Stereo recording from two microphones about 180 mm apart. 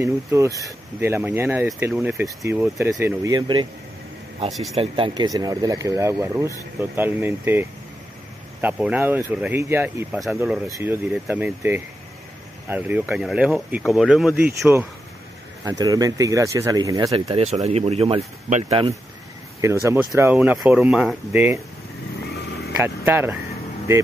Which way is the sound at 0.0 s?
15° right (ahead or behind).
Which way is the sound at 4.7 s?
30° right (ahead or behind).